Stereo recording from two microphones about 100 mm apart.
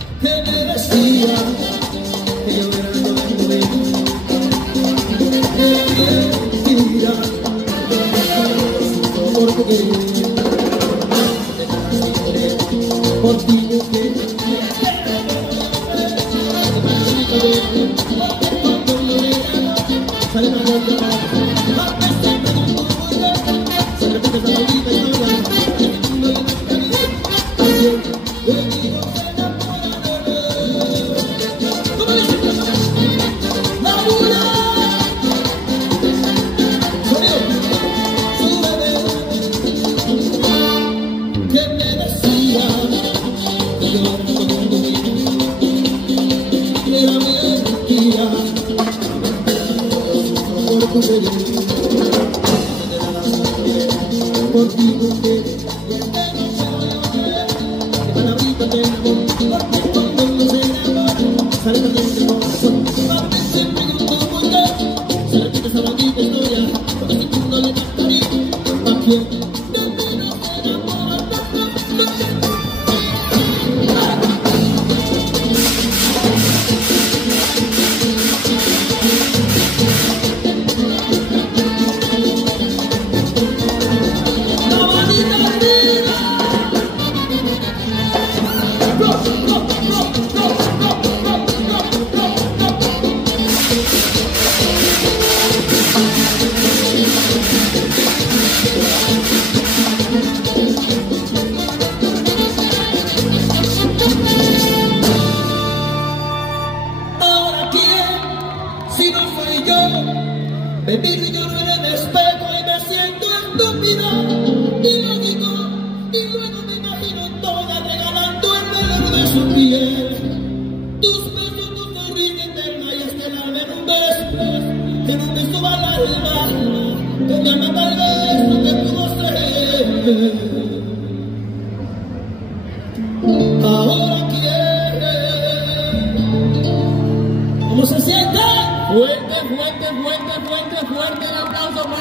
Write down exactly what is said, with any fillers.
que merecía que yo era el dueño de mi vida, porque por ti mujer sale una vuelta se repite esta maldita historia. Por ti mujer, y esta noche voy a ver qué palabrita tengo, porque cuando nos enamoramos sale caliente el corazón. Porque siempre con tu mujer se repite esa maldita historia, porque si tú no le das cariño, ¿a quién de mí no se enamora? Me miro y lloro en el espejo y me siento estúpida, y lo digo, y luego me imagino toda regalando el dolor de su piel. Tus besos, tu sonrisa eterna y estelar en un beso, que no te suba al alma, con alma tal vez no te pudo ser. Ahora quiere, ¿cómo se siente? Fuerte, fuerte, fuerte, fuerte, fuerte el aplauso.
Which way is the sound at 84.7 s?
35° right (ahead or behind).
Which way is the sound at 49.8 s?
50° right (ahead or behind).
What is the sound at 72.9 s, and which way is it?
Music, 45° right (ahead or behind).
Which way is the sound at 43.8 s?
60° right (ahead or behind).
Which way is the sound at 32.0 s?
40° right (ahead or behind).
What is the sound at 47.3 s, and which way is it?
Music, 65° right (ahead or behind).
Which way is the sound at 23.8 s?
40° right (ahead or behind).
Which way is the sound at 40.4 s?
40° right (ahead or behind).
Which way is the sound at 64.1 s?
50° right (ahead or behind).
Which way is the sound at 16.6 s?
40° right (ahead or behind).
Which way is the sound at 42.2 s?
50° right (ahead or behind).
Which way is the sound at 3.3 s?
35° right (ahead or behind).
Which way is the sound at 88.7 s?
40° right (ahead or behind).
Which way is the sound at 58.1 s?
40° right (ahead or behind).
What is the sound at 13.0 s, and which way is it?
Music, 35° right (ahead or behind).